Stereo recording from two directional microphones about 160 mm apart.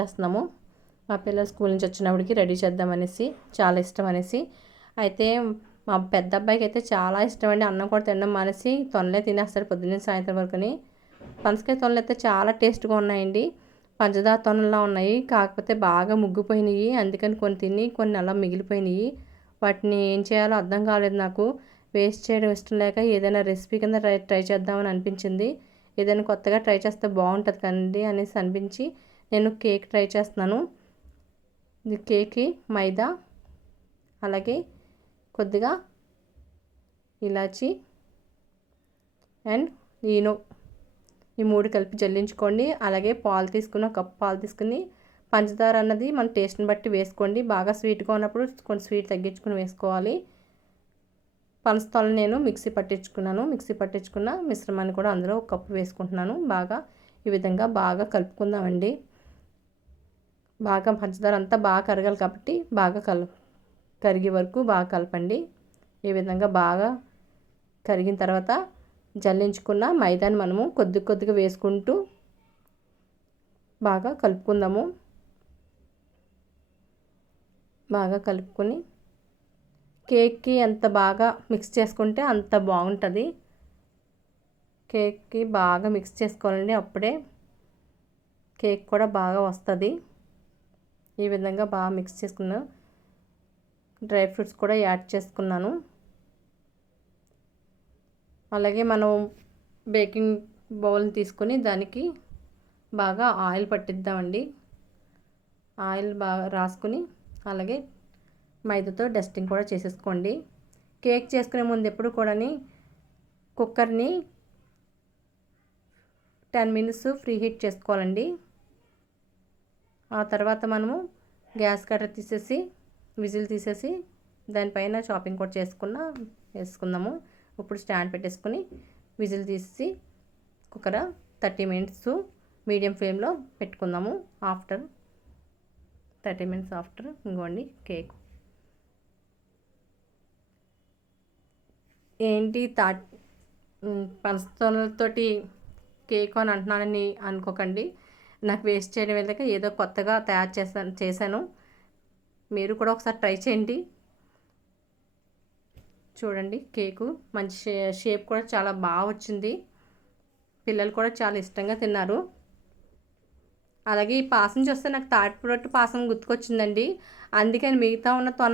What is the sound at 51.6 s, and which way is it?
A woman's voice, 20° right (ahead or behind).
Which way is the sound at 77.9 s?
20° right (ahead or behind).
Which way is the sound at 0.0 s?
20° right (ahead or behind).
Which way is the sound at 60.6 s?
20° right (ahead or behind).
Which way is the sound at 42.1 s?
15° right (ahead or behind).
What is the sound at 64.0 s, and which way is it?
A woman's voice, 20° right (ahead or behind).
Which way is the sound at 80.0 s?
20° right (ahead or behind).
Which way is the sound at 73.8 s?
20° right (ahead or behind).